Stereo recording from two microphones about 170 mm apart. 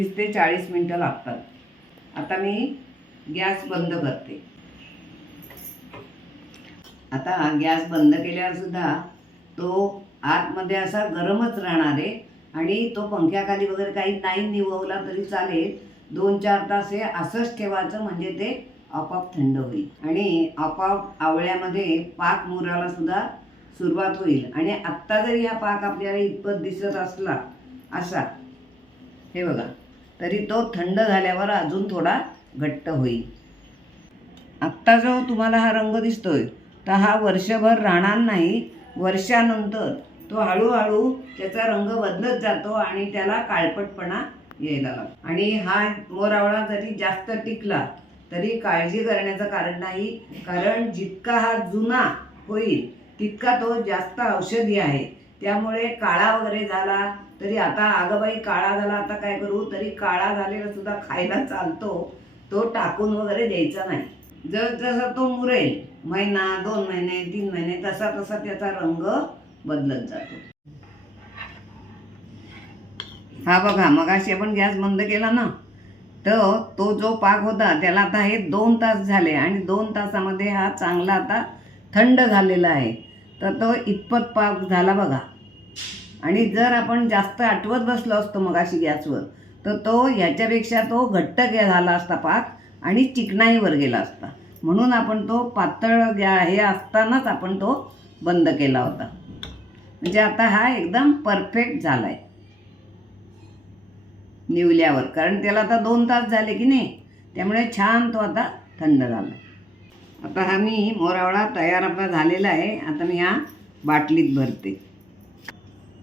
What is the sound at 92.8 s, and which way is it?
Speech, 20° right (ahead or behind).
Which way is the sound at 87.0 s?
15° right (ahead or behind).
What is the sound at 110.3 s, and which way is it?
Speech, centre (ahead or behind).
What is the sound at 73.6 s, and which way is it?
Speech, 10° right (ahead or behind).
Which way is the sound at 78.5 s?
15° right (ahead or behind).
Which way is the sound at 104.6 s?
20° right (ahead or behind).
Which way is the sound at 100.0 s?
15° right (ahead or behind).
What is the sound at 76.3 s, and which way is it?
Speech, 20° right (ahead or behind).